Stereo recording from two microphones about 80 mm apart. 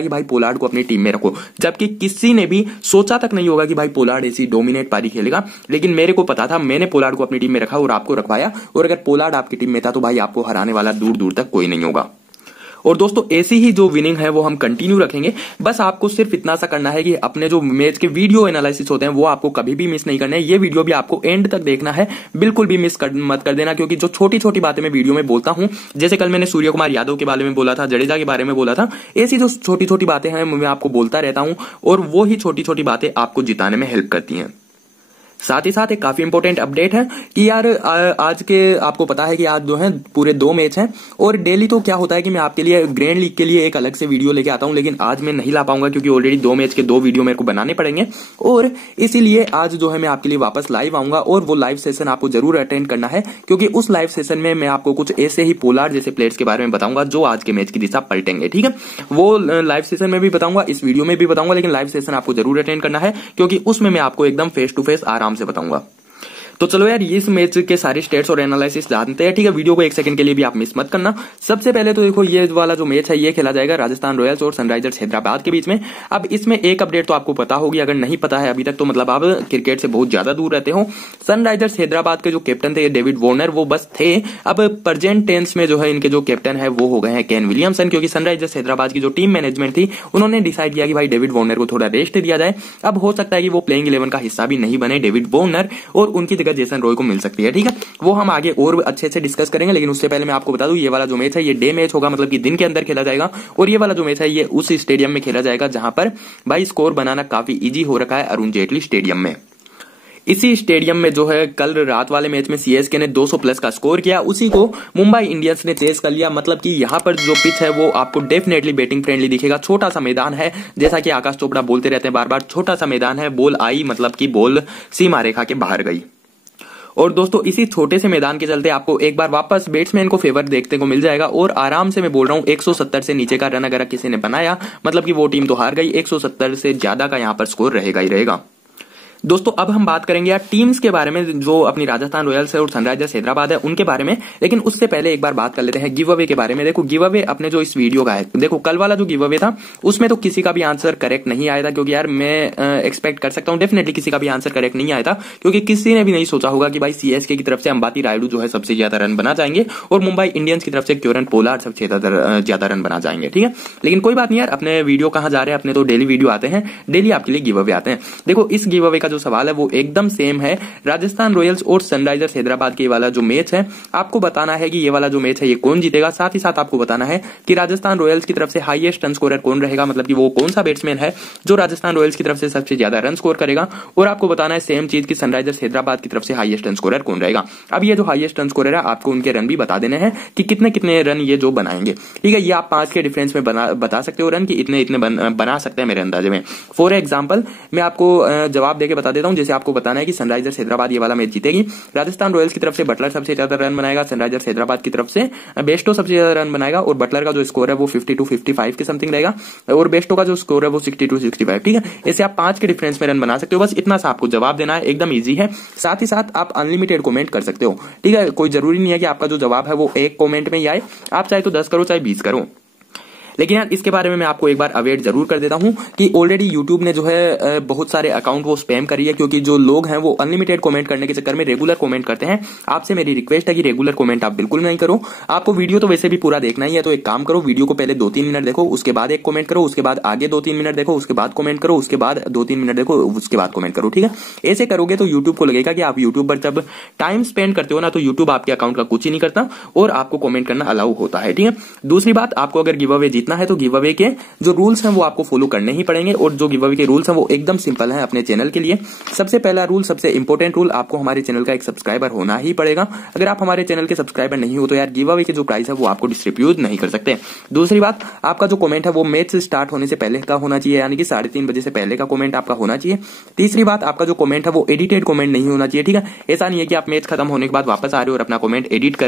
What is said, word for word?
कि भाई पोलार्ड को अपनी टीम में रखो, जबकि किसी ने भी सोचा तक नहीं होगा कि भाई पोलार्ड ऐसी डोमिनेट पारी खेलेगा, लेकिन मेरे को पता था, मैंने पोलार्ड को अपनी टीम में रखा और आपको रखवाया। और अगर पोलार्ड आपकी टीम में था तो भाई आपको हराने वाला दूर दूर तक कोई नहीं होगा। और दोस्तों ऐसी ही जो विनिंग है वो हम कंटिन्यू रखेंगे। बस आपको सिर्फ इतना सा करना है कि अपने जो मैच के वीडियो एनालिसिस होते हैं वो आपको कभी भी मिस नहीं करना है। ये वीडियो भी आपको एंड तक देखना है, बिल्कुल भी मिस कर, मत कर देना, क्योंकि जो छोटी छोटी बातें मैं वीडियो में बोलता हूं, जैसे कल मैंने सूर्य कुमार यादव के बारे में बोला था, जडेजा के बारे में बोला था, ऐसी जो छोटी छोटी बातें हैं मैं आपको बोलता रहता हूं और वो ही छोटी छोटी बातें आपको जिताने में हेल्प करती हैं। साथ ही साथ एक काफी इंपॉर्टेंट अपडेट है कि यार आज के आपको पता है कि आज जो है पूरे दो मैच हैं और डेली तो क्या होता है कि मैं आपके लिए ग्रैंड लीग के लिए एक अलग से वीडियो लेके आता हूं, लेकिन आज मैं नहीं ला पाऊंगा क्योंकि ऑलरेडी दो मैच के दो वीडियो मेरे को बनाने पड़ेंगे और इसीलिए आज जो है मैं आपके लिए वापस लाइव आऊंगा और वो लाइव सेशन आपको जरूर अटेंड करना है, क्योंकि उस लाइव सेशन में मैं आपको कुछ ऐसे ही पोलार्ड जैसे प्लेयर्स के बारे में बताऊंगा जो आज के मैच की दिशा पलटेंगे। ठीक है, वो लाइव सेशन में भी बताऊंगा, इस वीडियो में भी बताऊंगा, लेकिन लाइव सेशन आपको जरूर अटेंड करना है क्योंकि उसमें मैं आपको एकदम फेस टू फेस आराम से बताऊंगा। तो चलो यार इस मैच के सारे स्टेट्स और एनालिसिस जानते हैं। ठीक है, वीडियो को एक सेकंड के लिए भी आप मिस मत करना। सबसे पहले तो देखो ये वाला जो मैच है ये खेला जाएगा राजस्थान रॉयल्स और सनराइजर्स हैदराबाद के बीच में। अब इसमें एक अपडेट तो आपको पता होगी, अगर नहीं पता है अभी तक तो मतलब आप क्रिकेट से बहुत ज्यादा दूर रहते हो। सनराइजर्स हैदराबाद के जो कैप्टन थे डेविड वार्नर वो बस थे, अब प्रेजेंट टेंस में जो है इनके जो कैप्टन है वो हो गए हैं केन विलियमसन, क्योंकि सनराइजर्स हैदराबाद की जो टीम मैनेजमेंट थी उन्होंने डिसाइड किया कि भाई डेविड वार्नर को थोड़ा रेस्ट दिया जाए। अब हो सकता है कि वो प्लेइंग इलेवन का हिस्सा भी नहीं बने डेविड वार्नर और उनकी जगह जेसन रॉय को मिल सकती है। ठीक है, वो हम आगे और अच्छे से डिस्कस करेंगे, लेकिन उससे पहले मैं आपको बता दूं ये वाला जो मैच है ये डे मैच होगा, मतलब कि दिन के अंदर खेला जाएगा और ये वाला जो मैच है ये उस स्टेडियम में खेला जाएगा जहां पर भाई स्कोर बनाना काफी इजी हो रखा है, अरुण जेटली स्टेडियम में। इसी स्टेडियम में जो है कल रात वाले मैच में सीएसके ने दो सौ प्लस का स्कोर किया, उसी को मुंबई इंडियंस ने तेज कर लिया। मतलब कि यहां पर जो पिच है वो आपको डेफिनेटली बैटिंग फ्रेंडली दिखेगा। छोटा सा मैदान है, जैसा कि आकाश चोपड़ा बोलते रहते हैं बार बार, छोटा सा मैदान है, बॉल आई मतलब कि बॉल सीमा रेखा के बाहर गई। और दोस्तों इसी छोटे से मैदान के चलते आपको एक बार वापस बैट्समैन को फेवर देखने को मिल जाएगा और आराम से मैं बोल रहा हूं एक सौ सत्तर से नीचे का रन अगर किसी ने बनाया मतलब कि वो टीम तो हार गई, एक सौ सत्तर से ज्यादा का यहां पर स्कोर रहेगा ही रहेगा। दोस्तों अब हम बात करेंगे यार टीम्स के बारे में, जो अपनी राजस्थान रॉयल्स है और सनराइजर्स हैदराबाद है उनके बारे में, लेकिन उससे पहले एक बार बात कर लेते हैं गिव अवे के बारे में। देखो गिव अवे अपने जो इस वीडियो का है, देखो कल वाला जो गिव अवे था उसमें तो किसी का भी आंसर करेक्ट नहीं आया था, क्योंकि यार मैं एक्सपेक्ट कर सकता हूं डेफिनेटली किसी का भी आंसर करेक्ट नहीं आया था, क्योंकि किसी ने भी नहीं सोचा होगा कि भाई सीएसके की तरफ से अंबाती रायडू जो है सबसे ज्यादा रन बना जाएंगे और मुंबई इंडियंस की तरफ से क्योरन पोलार्ड सबसे ज्यादा रन बना जाएंगे। ठीक है, लेकिन कोई बात नहीं यार, अपने वीडियो कहां जा रहे हैं, अपने तो डेली वीडियो आते हैं, डेली आपके लिए गिव अवे आते हैं। देखो इस गिव अवे का जो सवाल है वो एक एकदम सेम है, राजस्थान रॉयल्स और सनराइजर्स हैदराबाद के वाला जो मैच है आपको बताना है कि ये वाला जो मैच है ये कौन जीतेगा। साथ ही साथ आपको बताना है कि राजस्थान रॉयल्स की तरफ से हाईएस्ट रन स्कोरर कौन रहेगा, मतलब कि वो कौन सा बैट्समैन है जो राजस्थान रॉयल्स की तरफ से सबसे ज्यादा रन स्कोर करेगा, और आपको बताना है सेम चीज की सनराइजर्स हैदराबाद की तरफ से हाईएस्ट रन स्कोरर कौन रहेगा। अब ये जो हाईएस्ट रन स्कोरर है आपको उनके रन भी बता देने हैं कि कितने कितने रन ये जो बनाएंगे। ठीक है, ये आप पांच के डिफरेंस में बना, बता सकते हो रन की इतने इतने बन, बना सकते हैं मेरे अंदाजे में। फॉर एग्जाम्पल मैं आपको जवाब देके बता देता हूं, जैसे आपको बताना है कि सनराइजर्स हैदराबाद ये वाला मैच जीतेगी, राजस्थान रॉयल्स की तरफ से बटलर सबसे ज्यादा रन बनाएगा, सनराइजर्स हैदराबाद की तरफ से बेस्टो सबसे ज्यादा रन बनाएगा और बटलर का जो स्कोर है वो फिफ्टी टू फिफ्टी फाइव के समथिंग रहेगा और बेस्टो का जो स्कोर है वो सिक्सटी टू सिक्सटी फाइव। ठीक है, ऐसे आप पांच के डिफरेंस में रन बना सकते हो, बस इतना सा आपको जवाब देना है, एकदम ईजी है। साथ ही साथ आप अनलिमिटेड कमेंट कर सकते हो। ठीक है, कोई जरूरी नहीं है कि आपका जो जवाब है वो एक कमेंट में ही आए, आप चाहे तो दस करो चाहे बीस करो। लेकिन यार इसके बारे में मैं आपको एक बार अवेयर जरूर कर देता हूं कि ऑलरेडी यूट्यूब ने जो है बहुत सारे अकाउंट वो स्पैम करी है, क्योंकि जो लोग हैं वो अनलिमिटेड कमेंट करने के चक्कर में रेगुलर कमेंट करते हैं। आपसे मेरी रिक्वेस्ट है कि रेगुलर कमेंट आप बिल्कुल नहीं करो, आपको वीडियो तो वैसे भी पूरा देखना ही है, तो एक काम करो वीडियो को पहले दो तीन मिनट देखो, उसके बाद एक कमेंट करो, उसके बाद आगे दो तीन मिनट देखो, उसके बाद कमेंट करो, उसके बाद दो तीन मिनट देखो, उसके बाद कमेंट करो। ठीक है, ऐसे करोगे तो यूट्यूब को लगेगा कि आप यूट्यूब पर जब टाइम स्पेंड करते हो ना तो यूट्यूब आपके अकाउंट का कुछ ही नहीं करता और आपको कमेंट करना अलाउ होता है। ठीक है, दूसरी बात, आपको अगर गिव अवे जीतना है तो गिव अवे के जो रूल्स हैं वो आपको फॉलो करने ही पड़ेंगे, और जो गिव अवे के रूल्स हैं वो एकदम सिंपल हैं अपने चैनल के लिए। सबसे पहला रूल, सबसे इंपॉर्टेंट रूल, आपको हमारे चैनल का एक सब्सक्राइबर होना ही पड़ेगा। अगर आप हमारे चैनल के सब्सक्राइबर नहीं हो तो यार गिव अवे के जो प्राइस है वो आपको डिस्ट्रीब्यूट नहीं कर सकते। दूसरी बात, आपका जो कमेंट है वो मैच स्टार्ट होने से पहले का होना चाहिए, यानी कि साढ़े तीन बजे से पहले का कमेंट आपका होना चाहिए। तीसरी बात, आपका जो कमेंट है वो एडिटेड कमेंट नहीं होना चाहिए। ठीक है, ऐसा नहीं है कि आप मैच खत्म होने के बाद वापस आ रहे हो और अपना कमेंट एडिट कर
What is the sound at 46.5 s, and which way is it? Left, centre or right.
Speech, centre.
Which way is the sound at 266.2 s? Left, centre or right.
Centre.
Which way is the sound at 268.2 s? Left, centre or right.
Right.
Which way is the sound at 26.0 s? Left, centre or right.
Centre.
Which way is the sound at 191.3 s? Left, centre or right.
Right.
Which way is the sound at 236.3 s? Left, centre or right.
Right.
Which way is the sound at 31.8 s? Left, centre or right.
Centre.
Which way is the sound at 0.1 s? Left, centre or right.
Right.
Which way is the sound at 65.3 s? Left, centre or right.
Centre.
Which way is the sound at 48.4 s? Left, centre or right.
Right.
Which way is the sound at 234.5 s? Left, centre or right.
Right.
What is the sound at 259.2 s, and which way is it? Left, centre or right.
Speech, right.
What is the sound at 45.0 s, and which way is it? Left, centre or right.
Speech, right.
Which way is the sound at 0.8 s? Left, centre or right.
Right.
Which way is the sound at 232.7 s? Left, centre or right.
Right.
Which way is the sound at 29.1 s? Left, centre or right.
Right.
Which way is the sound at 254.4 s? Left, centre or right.
Right.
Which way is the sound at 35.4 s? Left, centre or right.
Right.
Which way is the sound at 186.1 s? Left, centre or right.
Centre.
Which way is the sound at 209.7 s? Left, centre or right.
Right.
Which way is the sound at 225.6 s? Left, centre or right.
Right.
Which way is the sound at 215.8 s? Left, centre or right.
Right.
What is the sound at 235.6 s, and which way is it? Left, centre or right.
Speech, centre.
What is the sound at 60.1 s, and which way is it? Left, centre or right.
Speech, right.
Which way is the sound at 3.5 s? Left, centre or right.
Right.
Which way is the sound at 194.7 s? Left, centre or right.
Centre.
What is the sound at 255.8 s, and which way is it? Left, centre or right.
Speech, right.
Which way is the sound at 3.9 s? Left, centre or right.
Right.